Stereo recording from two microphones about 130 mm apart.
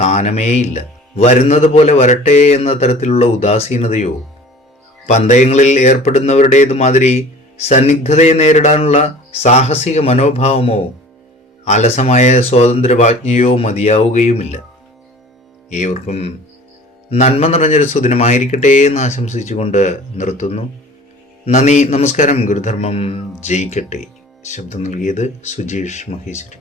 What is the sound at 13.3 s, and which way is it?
Speech, 50° left (ahead or behind).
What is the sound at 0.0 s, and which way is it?
Speech, 60° left (ahead or behind).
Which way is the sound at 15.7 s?
60° left (ahead or behind).